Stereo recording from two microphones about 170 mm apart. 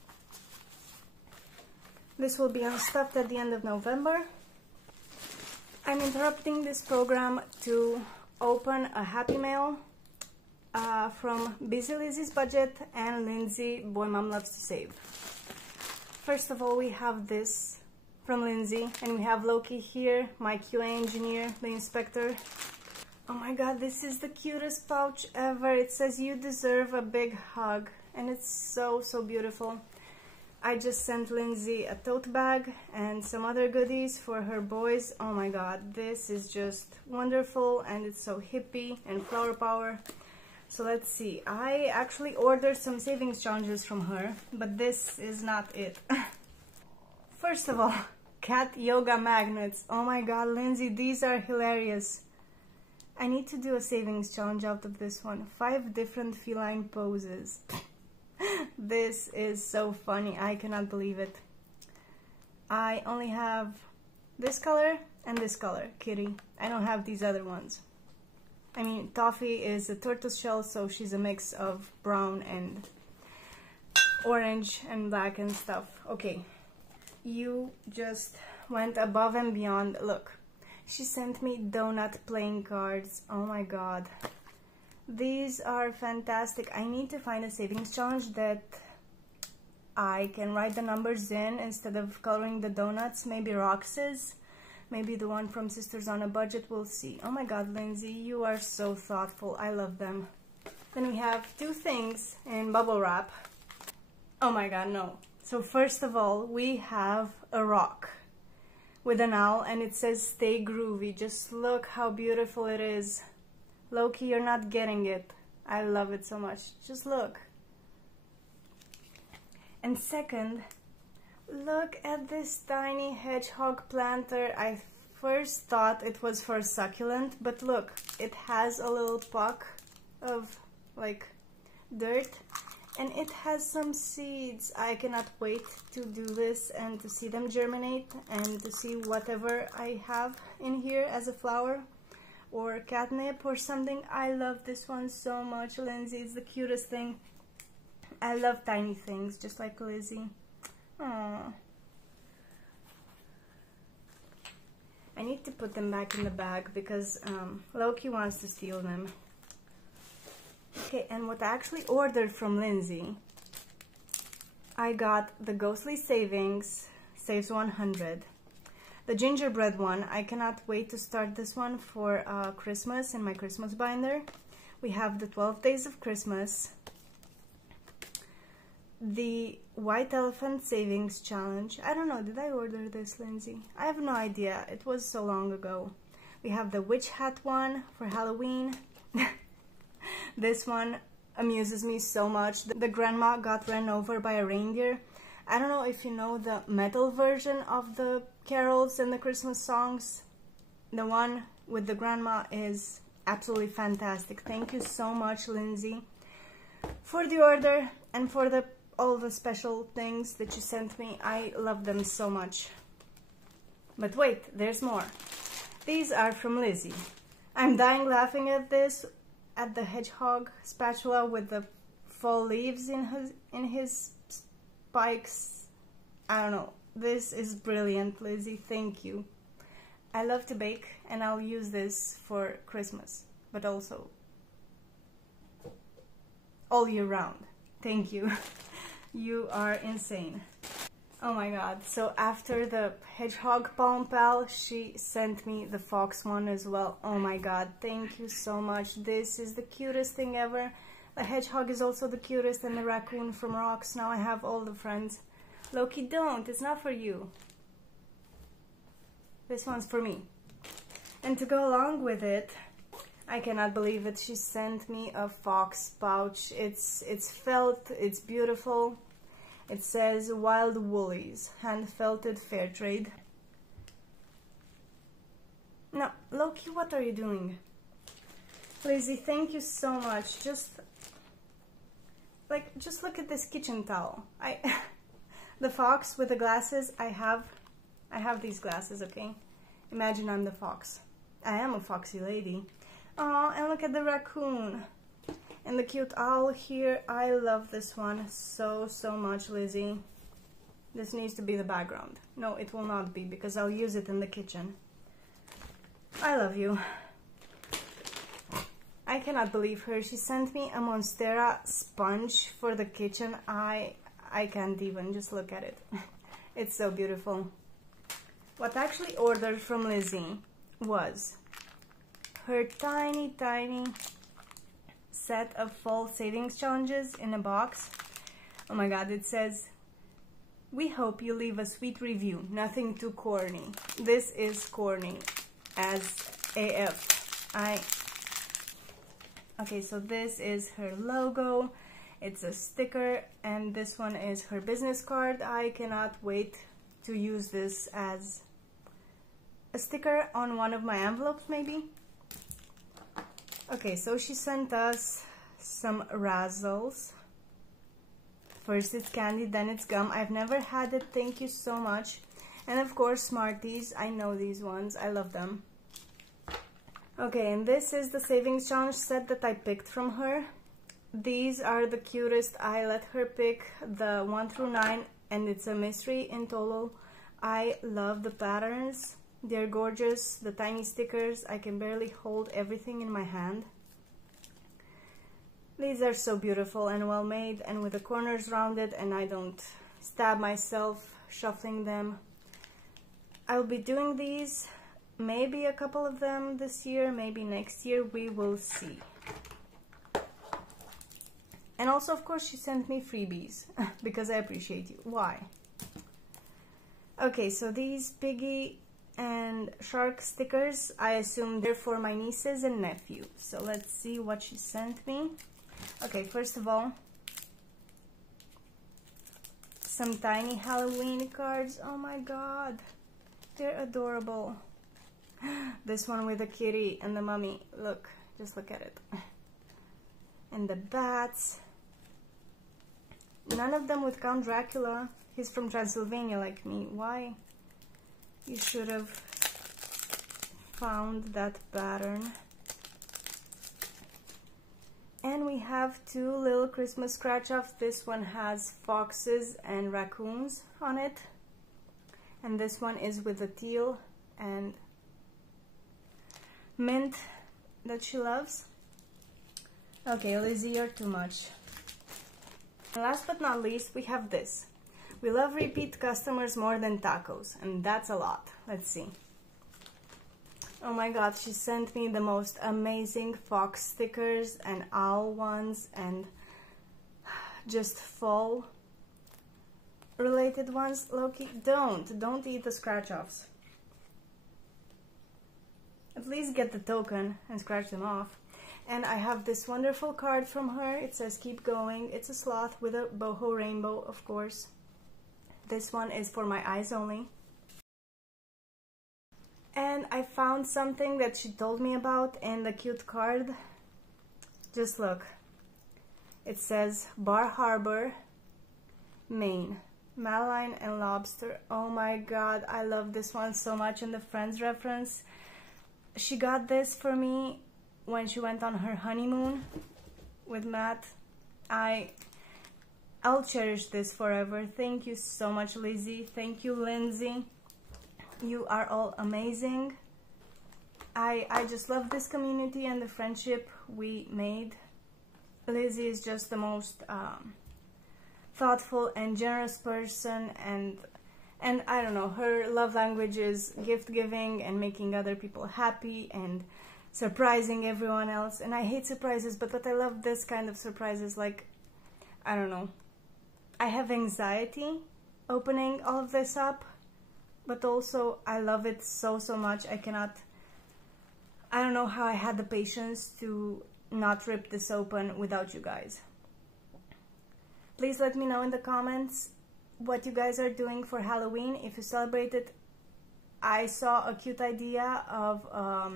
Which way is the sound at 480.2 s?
20° right (ahead or behind).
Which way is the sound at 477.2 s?
20° right (ahead or behind).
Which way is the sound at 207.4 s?
15° right (ahead or behind).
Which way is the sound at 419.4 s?
10° right (ahead or behind).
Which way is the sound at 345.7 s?
15° right (ahead or behind).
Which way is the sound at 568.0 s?
15° right (ahead or behind).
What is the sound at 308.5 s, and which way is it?
Speech, 15° right (ahead or behind).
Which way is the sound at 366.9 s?
15° right (ahead or behind).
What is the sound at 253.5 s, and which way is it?
A woman's voice, 20° right (ahead or behind).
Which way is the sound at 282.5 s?
15° right (ahead or behind).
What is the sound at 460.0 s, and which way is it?
Speech, 25° right (ahead or behind).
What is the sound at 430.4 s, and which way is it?
A woman's voice, 20° right (ahead or behind).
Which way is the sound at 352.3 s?
25° right (ahead or behind).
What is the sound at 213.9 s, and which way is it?
A woman's voice, 10° right (ahead or behind).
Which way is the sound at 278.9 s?
15° right (ahead or behind).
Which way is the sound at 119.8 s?
10° right (ahead or behind).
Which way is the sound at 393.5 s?
15° right (ahead or behind).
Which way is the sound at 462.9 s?
10° right (ahead or behind).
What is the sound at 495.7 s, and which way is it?
A woman's voice, 15° right (ahead or behind).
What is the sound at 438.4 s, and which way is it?
Crumpling, 10° right (ahead or behind).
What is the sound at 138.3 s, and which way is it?
Speech, 20° right (ahead or behind).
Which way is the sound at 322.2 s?
15° right (ahead or behind).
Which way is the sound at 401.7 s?
15° right (ahead or behind).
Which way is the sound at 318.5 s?
10° right (ahead or behind).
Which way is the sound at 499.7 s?
10° right (ahead or behind).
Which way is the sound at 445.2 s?
15° right (ahead or behind).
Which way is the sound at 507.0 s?
15° right (ahead or behind).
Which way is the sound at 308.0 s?
Centre (ahead or behind).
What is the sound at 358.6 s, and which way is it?
Speech, 15° right (ahead or behind).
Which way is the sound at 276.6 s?
10° right (ahead or behind).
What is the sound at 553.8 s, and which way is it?
A woman's voice, 10° right (ahead or behind).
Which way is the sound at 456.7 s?
15° right (ahead or behind).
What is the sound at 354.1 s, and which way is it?
Speech, 15° right (ahead or behind).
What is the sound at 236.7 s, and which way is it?
Speech, 15° right (ahead or behind).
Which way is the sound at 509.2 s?
15° right (ahead or behind).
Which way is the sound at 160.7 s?
10° right (ahead or behind).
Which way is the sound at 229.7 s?
15° right (ahead or behind).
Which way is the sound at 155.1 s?
10° right (ahead or behind).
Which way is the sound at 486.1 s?
15° right (ahead or behind).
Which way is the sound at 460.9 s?
25° right (ahead or behind).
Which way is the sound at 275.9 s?
15° right (ahead or behind).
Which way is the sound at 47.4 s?
10° right (ahead or behind).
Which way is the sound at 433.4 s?
20° right (ahead or behind).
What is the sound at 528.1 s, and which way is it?
Speech, 15° right (ahead or behind).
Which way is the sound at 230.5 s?
15° right (ahead or behind).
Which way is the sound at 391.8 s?
15° right (ahead or behind).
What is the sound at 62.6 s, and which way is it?
A woman's voice, 15° right (ahead or behind).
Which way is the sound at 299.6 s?
15° right (ahead or behind).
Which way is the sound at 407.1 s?
15° right (ahead or behind).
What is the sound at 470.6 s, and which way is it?
A woman's voice, 10° right (ahead or behind).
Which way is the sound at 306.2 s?
10° right (ahead or behind).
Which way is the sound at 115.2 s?
15° right (ahead or behind).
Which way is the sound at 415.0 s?
10° right (ahead or behind).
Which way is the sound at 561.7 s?
10° right (ahead or behind).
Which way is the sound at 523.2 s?
10° right (ahead or behind).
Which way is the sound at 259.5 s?
10° right (ahead or behind).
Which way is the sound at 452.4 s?
15° right (ahead or behind).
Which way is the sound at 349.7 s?
15° right (ahead or behind).